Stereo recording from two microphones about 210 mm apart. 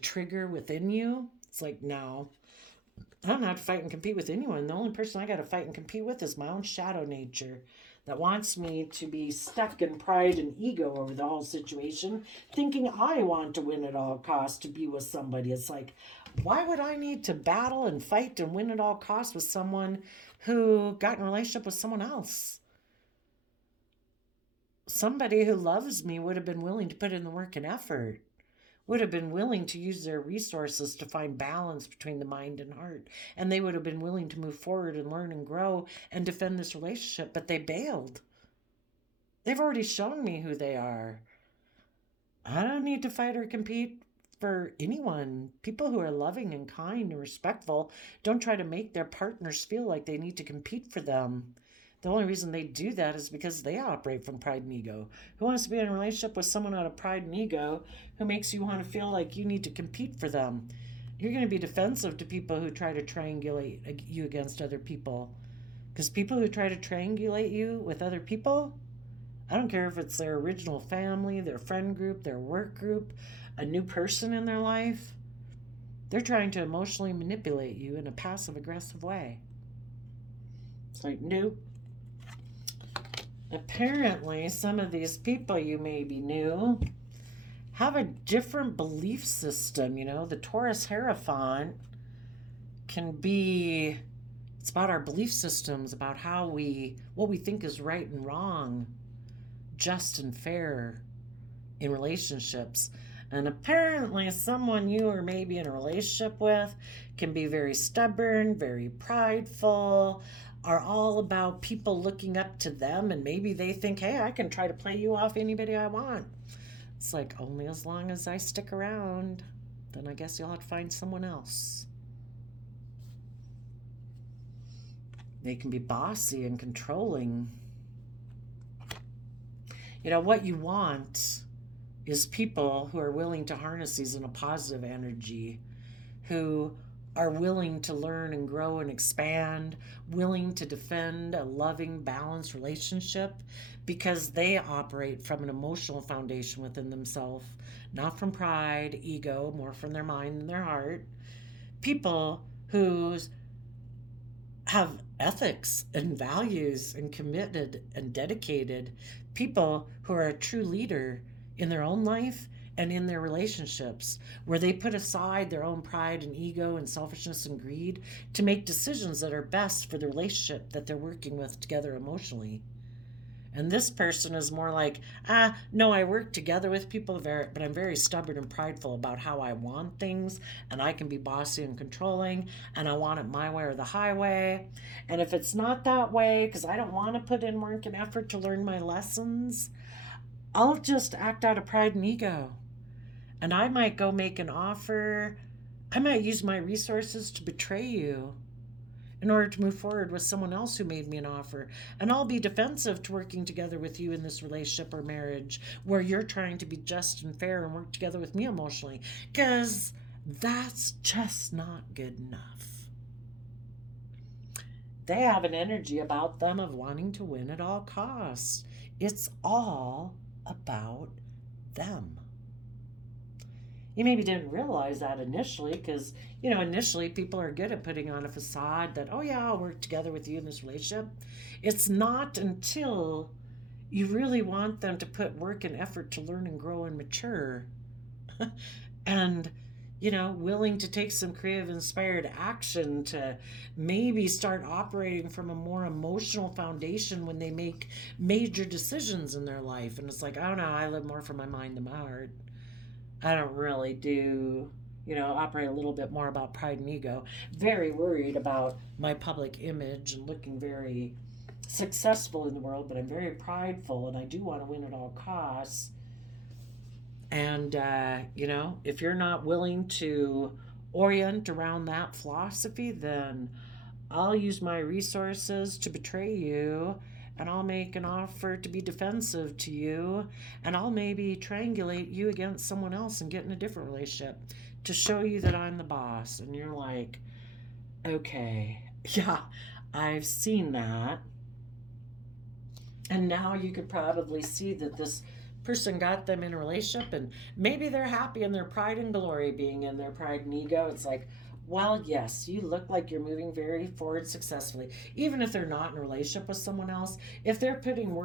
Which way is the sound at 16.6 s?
50° right (ahead or behind).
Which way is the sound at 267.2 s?
45° right (ahead or behind).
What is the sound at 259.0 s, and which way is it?
Speech, 50° right (ahead or behind).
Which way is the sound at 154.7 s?
45° right (ahead or behind).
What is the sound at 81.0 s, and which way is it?
Speech, 35° right (ahead or behind).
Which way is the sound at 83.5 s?
40° right (ahead or behind).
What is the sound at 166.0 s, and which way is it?
Speech, 45° right (ahead or behind).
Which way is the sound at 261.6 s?
40° right (ahead or behind).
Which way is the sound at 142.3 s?
45° right (ahead or behind).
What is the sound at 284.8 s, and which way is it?
A woman's voice, 40° right (ahead or behind).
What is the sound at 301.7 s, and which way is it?
Speech, 45° right (ahead or behind).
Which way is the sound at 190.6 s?
35° right (ahead or behind).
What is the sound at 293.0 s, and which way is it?
A woman's voice, 45° right (ahead or behind).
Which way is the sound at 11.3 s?
35° right (ahead or behind).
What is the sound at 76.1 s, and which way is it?
Speech, 40° right (ahead or behind).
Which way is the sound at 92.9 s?
40° right (ahead or behind).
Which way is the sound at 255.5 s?
40° right (ahead or behind).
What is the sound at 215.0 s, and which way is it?
A woman's voice, 40° right (ahead or behind).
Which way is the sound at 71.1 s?
40° right (ahead or behind).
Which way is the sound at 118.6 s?
45° right (ahead or behind).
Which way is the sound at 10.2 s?
10° right (ahead or behind).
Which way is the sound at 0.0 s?
50° right (ahead or behind).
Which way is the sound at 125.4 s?
40° right (ahead or behind).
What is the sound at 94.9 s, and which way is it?
Speech, 40° right (ahead or behind).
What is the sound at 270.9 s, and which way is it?
Speech, 40° right (ahead or behind).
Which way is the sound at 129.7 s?
40° right (ahead or behind).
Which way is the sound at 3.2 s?
40° right (ahead or behind).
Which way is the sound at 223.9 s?
40° right (ahead or behind).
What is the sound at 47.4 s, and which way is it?
Speech, 40° right (ahead or behind).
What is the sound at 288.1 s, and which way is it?
A woman's voice, 40° right (ahead or behind).